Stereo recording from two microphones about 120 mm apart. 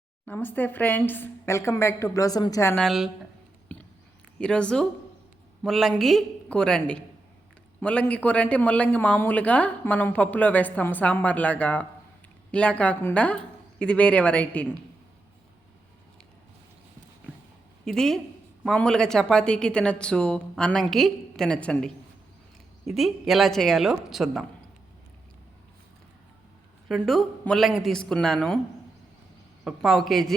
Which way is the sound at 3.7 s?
10° left (ahead or behind).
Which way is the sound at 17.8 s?
5° left (ahead or behind).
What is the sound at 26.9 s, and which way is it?
Speech, centre (ahead or behind).